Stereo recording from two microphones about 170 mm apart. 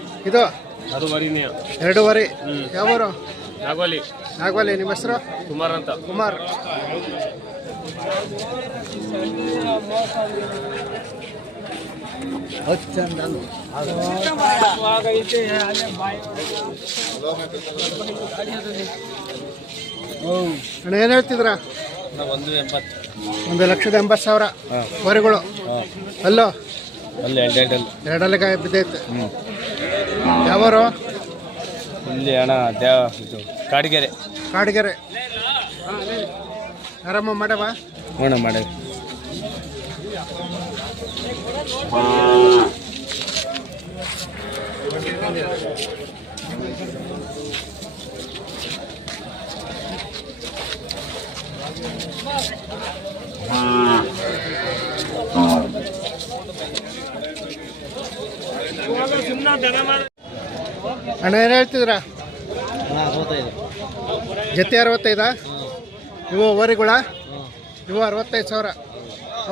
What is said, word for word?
ಇದು ಅದು ವರಿನಿಯ ಎರಡೂವರೆ. ಯಾವರು? ನಾಗವಲ್ಲಿ. ನಾಗವಲ್ಲಿ. ನಿಮ್ಮ ಹೆಸರು? ಕುಮಾರ್ ಅಂತ. ಕುಮಾರ್. ಅಣ್ಣ ಏನು ಹೇಳ್ತಿದ್ರ? ಒಂದು ಎಂಬತ್ತು. ಒಂದು ಲಕ್ಷದ ಎಂಬತ್ತು ಸಾವಿರ ವರೆಗಳು. ಅಲ್ಲೋ ಅಲ್ಲಿ ಎರಡಲ್ಲಿ ಕಾಯಿ ಬಿದ್ದೈತೆ. ಯಾವರು? ಇಲ್ಲಿ ಅಣ್ಣ ದೇವ ಇದು ಕಾಡಿಗೆರೆ. ಕಾಡಿಗೆರೆ. ಆರಾಮ ಮಾಡವ? ಹ್ಞೂ ಮಾಡೇವಿ. ಅಣ್ಣ ಏನು ಹೇಳ್ತಿದ್ರ? ಜೊತೆ ಅರವತ್ತೈದಾ? ಇವು ವರಿಗಳ? ಇವು ಅರವತ್ತೈದು ಸಾವಿರ.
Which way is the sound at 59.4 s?
65° left (ahead or behind).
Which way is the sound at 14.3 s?
40° left (ahead or behind).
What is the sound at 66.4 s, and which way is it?
A man's voice, 30° left (ahead or behind).